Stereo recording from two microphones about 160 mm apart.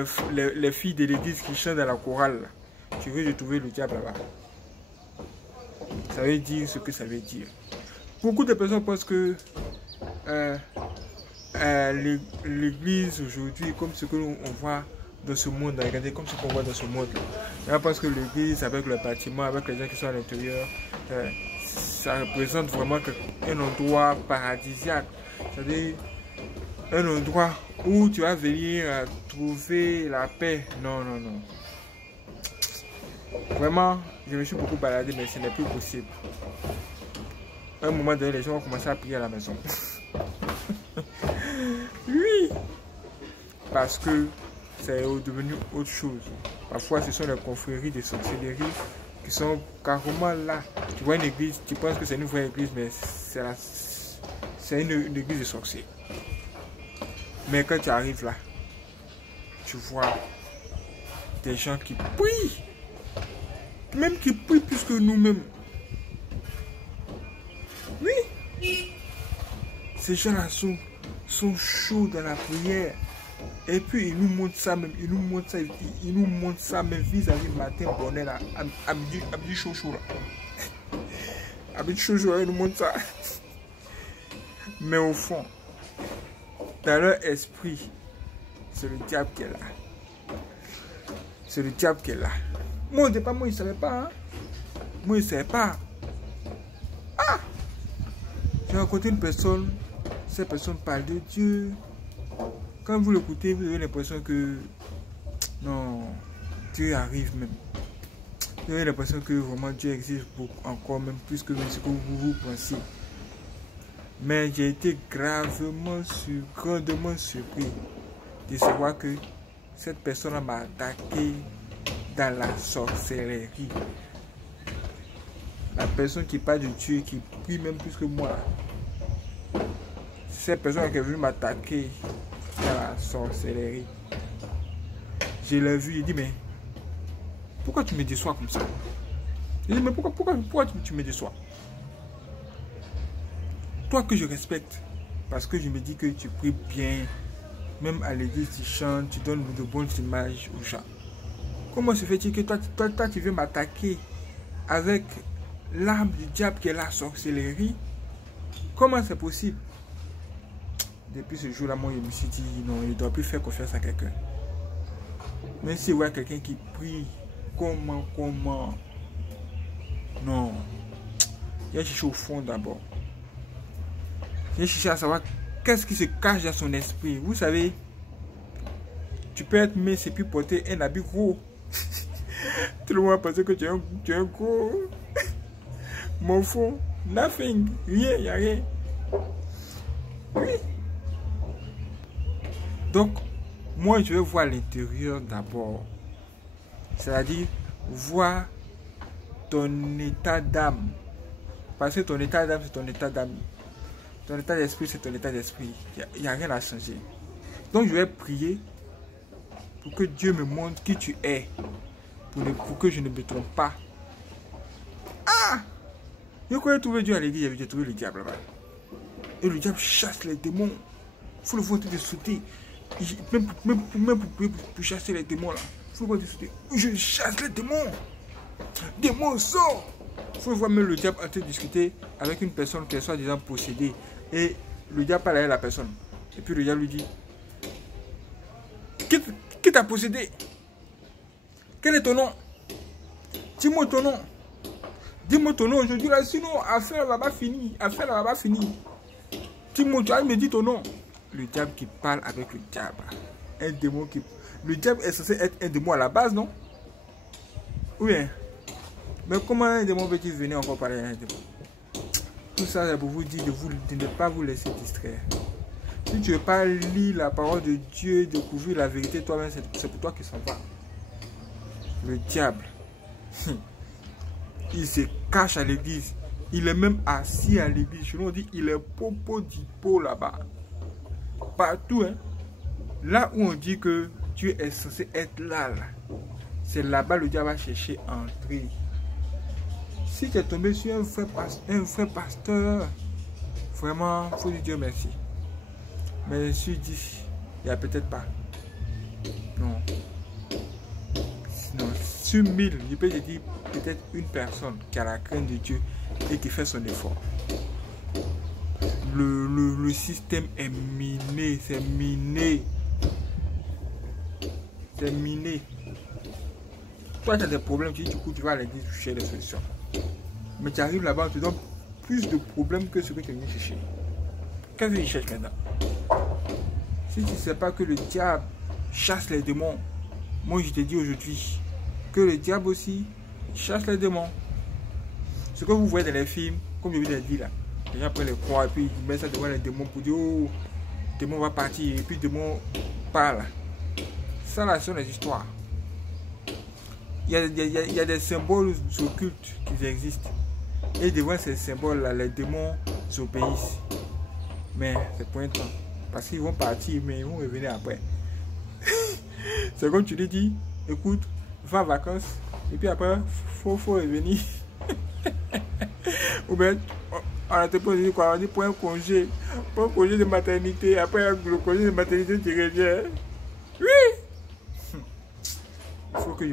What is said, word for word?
Les, les filles de l'église qui chantent dans la chorale, tu veux retrouver le diable là-bas. Ça veut dire ce que ça veut dire. Beaucoup de personnes pensent que euh, euh, l'église aujourd'hui, comme ce que l'on voit dans ce monde, regardez comme ce qu'on voit dans ce monde là. Parce que l'église avec le bâtiment, avec les gens qui sont à l'intérieur, euh, ça représente vraiment un endroit paradisiaque. C'est-à-dire un endroit où tu vas venir trouver la paix. Non, non, non. Vraiment, je me suis beaucoup baladé, mais ce n'est plus possible. À un moment donné, les gens ont commencé à prier à la maison. Oui. Parce que c'est devenu autre chose. Parfois, ce sont les confréries de sorcellerie qui sont carrément là. Tu vois une église, tu penses que c'est une vraie église, mais c'est une, une église de sorciers. Mais quand tu arrives là, tu vois des gens qui prient. Même qui prient plus que nous-mêmes. Oui. Ces gens-là sont, sont chauds dans la prière. Et puis ils nous montrent ça même, ils nous montrent ça, ils, ils nous montrent ça même vis-à-vis matin bonnet là, à midi chaud chaud là. À midi chaud chaud, ils nous montrent ça. Mais au fond, dans leur esprit, c'est le diable qui est là. C'est le diable qui est là. Moi au départ, moi il ne savait pas. Hein? Moi il ne savait pas. Ah! J'ai rencontré une personne, cette personne parle de Dieu. Quand vous l'écoutez, vous avez l'impression que non, Dieu arrive même. Vous avez l'impression que vraiment Dieu existe beaucoup, encore même plus que ce que vous, vous pensez. Mais j'ai été gravement, sur, grandement surpris de savoir que cette personne m'a attaqué dans la sorcellerie. La personne qui parle de Dieu, qui prie même plus que moi. Cette personne qui est venue m'attaquer dans la sorcellerie. Je l'ai vu, il dit mais pourquoi tu me déçois comme ça? Il dit mais pourquoi, pourquoi, pourquoi tu, tu me déçois? Toi que je respecte, parce que je me dis que tu pries bien, même à l'église tu chantes, tu donnes de bonnes images aux gens. Comment se fait-il que toi, toi, toi tu veux m'attaquer avec l'arme du diable qui est la sorcellerie? Comment c'est possible? Depuis ce jour-là, moi, je me suis dit, non, il ne doit plus faire confiance à quelqu'un. Même si voit quelqu'un qui prie, comment, comment? Non. Il a cherché au fond d'abord. Il a cherché à savoir qu'est-ce qui se cache dans son esprit. Vous savez, tu peux être mince et puis porter un habit gros. Tout le monde pense que tu es un, tu es un gros. Mon fond, nothing, rien, il n'y a rien. Oui. Donc, moi, je vais voir l'intérieur d'abord. C'est-à-dire, voir ton état d'âme. Parce que ton état d'âme, c'est ton état d'âme. Ton état d'esprit, c'est ton état d'esprit. Il n'y a, a rien à changer. Donc, je vais prier pour que Dieu me montre qui tu es. Pour, ne, pour que je ne me trompe pas. Ah! Et quand j'ai trouvé Dieu à l'église, j'ai trouvé le diable là-bas. Et le diable chasse les démons. Il faut le voir en train de sauter. Même, même, même pour, pour, pour chasser les démons là. Il faut le voir de sauter. Je chasse les démons. Démons, sort! Il faut voir même le diable en train de discuter avec une personne qui est soi-disant possédée. Et le diable parle à la personne. Et puis le diable lui dit, qui, qui t'a possédé? Quel est ton nom? Dis-moi ton nom. Dis-moi ton nom aujourd'hui là, sinon affaire là-bas finie. Affaire là-bas finie. Dis-moi, tu as me dit ton nom. Le diable qui parle avec le diable. Un démon qui... Le diable est censé être un démon à la base, non? Oui. Mais comment un démon peut-il venir encore parler à un démon? Tout ça c'est pour vous dire de, vous, de ne pas vous laisser distraire. Si tu ne veux pas lire la parole de Dieu, découvrir la vérité toi-même, c'est pour toi qui s'en va. Le diable, il se cache à l'église. Il est même assis à l'église. Je vous dis, il est popo d'hippo là-bas. Partout, hein. Là où on dit que Dieu est censé être là, là. C'est là-bas le diable va chercher à entrer. Si tu es tombé sur un vrai, un vrai pasteur, vraiment, il faut lui dire merci. Mais je suis dit, il n'y a peut-être pas. Non. Non. Sur mille, je peux te dire peut-être une personne qui a la crainte de Dieu et qui fait son effort. Le, le, le système est miné, c'est miné. C'est miné. Toi, tu as des problèmes, tu dis, du coup, tu vas à l'église chercher des solutions. Mais tu arrives là-bas, tu donnes plus de problèmes que ce que tu es venu chercher. Qu'est-ce que tu cherches maintenant? Si tu ne sais pas que le diable chasse les démons, moi je te dis aujourd'hui que le diable aussi chasse les démons. Ce que vous voyez dans les films, comme je vous l'ai dit là, les gens prennent les croix et puis ils mettent ça devant les démons pour dire oh, le démon va partir et puis le démon parle. Ça là, ce sont les histoires. Il y, a, il, y a, il y a des symboles occultes qui existent. Et devant ces symboles-là, les démons s'obéissent. Mais c'est pour un temps. Parce qu'ils vont partir, mais ils vont revenir après. C'est comme tu lui dis, écoute, va en vacances, et puis après, il faut, faut revenir. Ou bien, on a te posé quoi? On dit pour un congé, pour un congé de maternité. Après, le congé de maternité, tu reviens. Oui! Il faut que je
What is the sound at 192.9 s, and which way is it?
Speech, 15° left (ahead or behind).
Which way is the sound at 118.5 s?
15° left (ahead or behind).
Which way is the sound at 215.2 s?
15° left (ahead or behind).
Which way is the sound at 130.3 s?
10° left (ahead or behind).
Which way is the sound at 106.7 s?
20° left (ahead or behind).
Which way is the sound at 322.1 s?
15° left (ahead or behind).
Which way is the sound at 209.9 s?
15° left (ahead or behind).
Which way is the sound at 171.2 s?
10° left (ahead or behind).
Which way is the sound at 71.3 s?
10° left (ahead or behind).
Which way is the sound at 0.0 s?
10° left (ahead or behind).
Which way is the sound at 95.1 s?
15° left (ahead or behind).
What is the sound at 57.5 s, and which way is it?
Speech, 15° left (ahead or behind).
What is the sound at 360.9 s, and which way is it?
Speech, 15° left (ahead or behind).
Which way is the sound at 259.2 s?
15° left (ahead or behind).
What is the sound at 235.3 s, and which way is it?
A woman's voice, 10° left (ahead or behind).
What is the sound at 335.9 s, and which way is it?
A man's voice, 10° left (ahead or behind).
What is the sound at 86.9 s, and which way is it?
Speech, 10° left (ahead or behind).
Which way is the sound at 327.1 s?
20° left (ahead or behind).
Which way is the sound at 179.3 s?
10° left (ahead or behind).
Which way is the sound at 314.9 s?
15° left (ahead or behind).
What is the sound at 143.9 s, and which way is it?
Speech, 10° left (ahead or behind).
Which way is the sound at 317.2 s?
15° left (ahead or behind).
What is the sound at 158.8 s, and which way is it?
Speech, 15° left (ahead or behind).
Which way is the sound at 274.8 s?
15° left (ahead or behind).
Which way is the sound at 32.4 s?
15° left (ahead or behind).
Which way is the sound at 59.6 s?
20° left (ahead or behind).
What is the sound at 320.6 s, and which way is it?
Speech, 20° left (ahead or behind).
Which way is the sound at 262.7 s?
20° left (ahead or behind).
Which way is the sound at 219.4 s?
15° left (ahead or behind).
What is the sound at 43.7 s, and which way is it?
Speech, 15° left (ahead or behind).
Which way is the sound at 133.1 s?
10° left (ahead or behind).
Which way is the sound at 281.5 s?
10° left (ahead or behind).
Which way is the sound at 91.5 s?
15° left (ahead or behind).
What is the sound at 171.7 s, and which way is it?
Speech, 10° left (ahead or behind).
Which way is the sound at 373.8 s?
10° left (ahead or behind).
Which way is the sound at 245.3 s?
15° left (ahead or behind).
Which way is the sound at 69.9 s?
15° left (ahead or behind).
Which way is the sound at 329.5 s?
10° left (ahead or behind).